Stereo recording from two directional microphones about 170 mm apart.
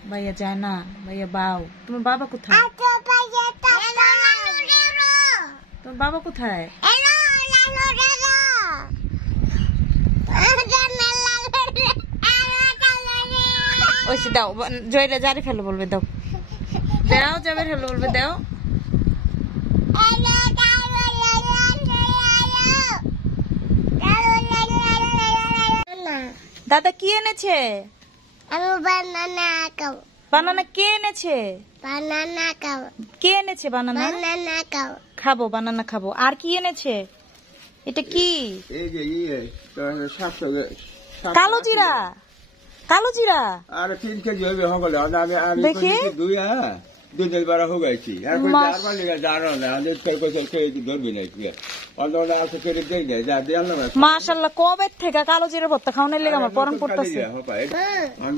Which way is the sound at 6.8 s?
50° left (ahead or behind).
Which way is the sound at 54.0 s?
5° left (ahead or behind).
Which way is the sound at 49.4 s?
40° left (ahead or behind).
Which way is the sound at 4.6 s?
50° left (ahead or behind).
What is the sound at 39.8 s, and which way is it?
Speech, 20° left (ahead or behind).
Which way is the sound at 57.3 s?
65° right (ahead or behind).